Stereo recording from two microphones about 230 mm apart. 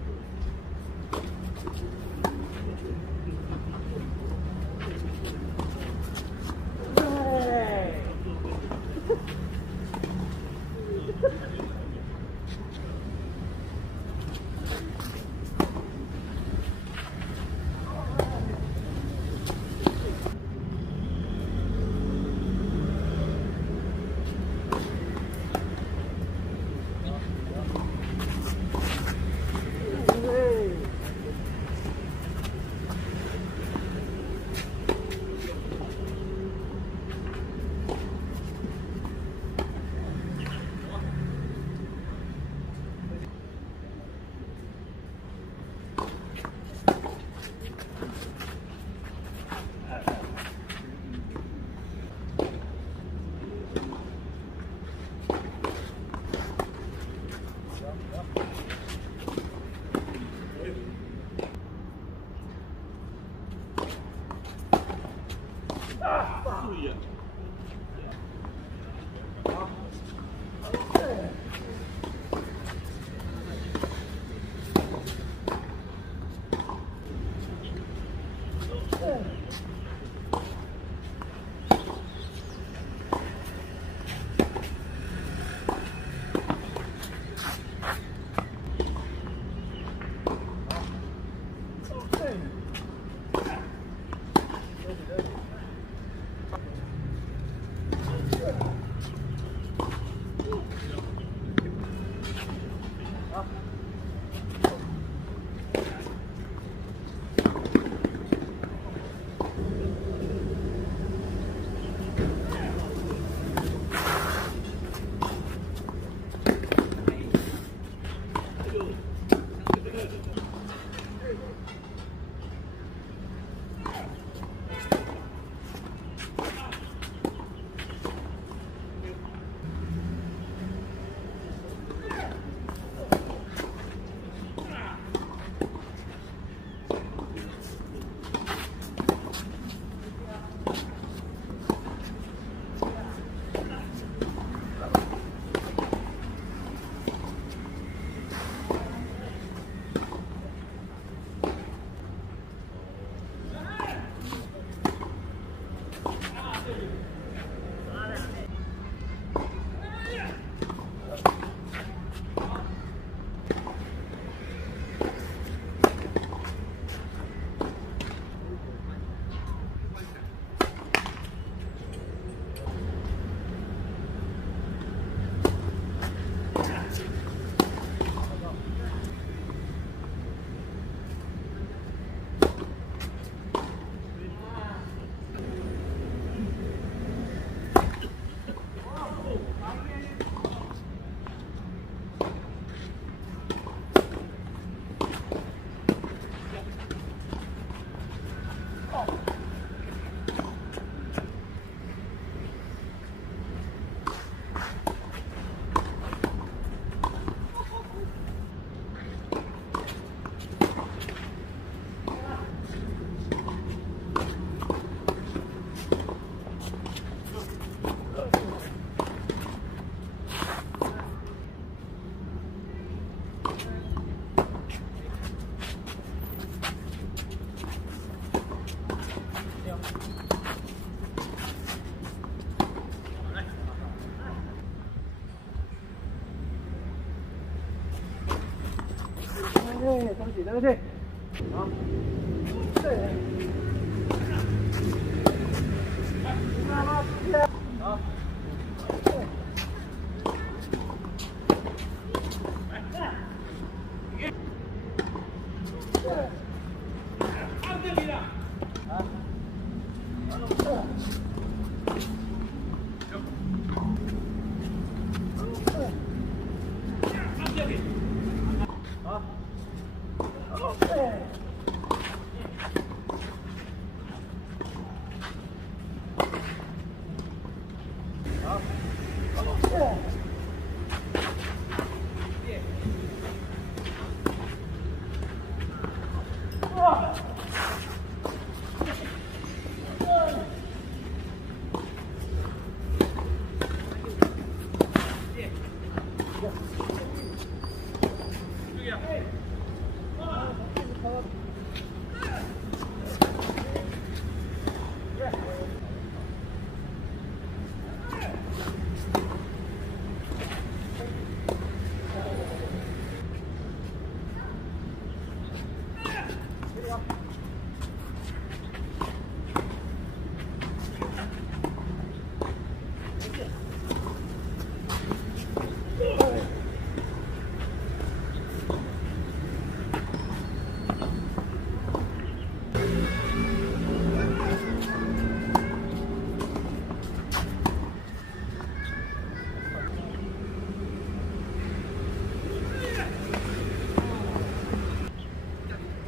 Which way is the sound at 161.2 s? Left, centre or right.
Centre.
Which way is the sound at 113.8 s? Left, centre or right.
Centre.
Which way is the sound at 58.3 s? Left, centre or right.
Left.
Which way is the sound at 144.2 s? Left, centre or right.
Left.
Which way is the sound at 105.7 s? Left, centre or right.
Centre.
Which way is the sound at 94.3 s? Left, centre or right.
Left.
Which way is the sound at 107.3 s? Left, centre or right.
Left.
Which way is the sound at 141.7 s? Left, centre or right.
Centre.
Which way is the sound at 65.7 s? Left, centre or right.
Centre.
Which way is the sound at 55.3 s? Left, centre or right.
Left.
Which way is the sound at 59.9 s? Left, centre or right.
Centre.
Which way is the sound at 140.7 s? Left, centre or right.
Centre.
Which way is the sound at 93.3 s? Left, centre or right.
Centre.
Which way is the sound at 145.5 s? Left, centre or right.
Centre.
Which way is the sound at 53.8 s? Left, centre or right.
Left.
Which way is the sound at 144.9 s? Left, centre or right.
Centre.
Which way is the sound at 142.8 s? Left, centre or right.
Left.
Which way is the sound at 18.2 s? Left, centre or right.
Centre.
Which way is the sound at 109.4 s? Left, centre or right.
Left.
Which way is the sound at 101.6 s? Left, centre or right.
Left.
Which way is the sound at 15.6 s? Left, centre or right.
Centre.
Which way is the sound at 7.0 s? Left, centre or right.
Centre.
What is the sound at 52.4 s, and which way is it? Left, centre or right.
Walk, centre.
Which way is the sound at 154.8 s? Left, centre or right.
Centre.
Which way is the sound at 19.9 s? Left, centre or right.
Left.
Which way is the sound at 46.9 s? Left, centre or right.
Right.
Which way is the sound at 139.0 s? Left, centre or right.
Centre.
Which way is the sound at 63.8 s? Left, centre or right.
Centre.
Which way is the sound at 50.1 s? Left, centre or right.
Centre.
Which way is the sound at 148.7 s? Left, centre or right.
Left.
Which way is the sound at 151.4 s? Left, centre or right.
Left.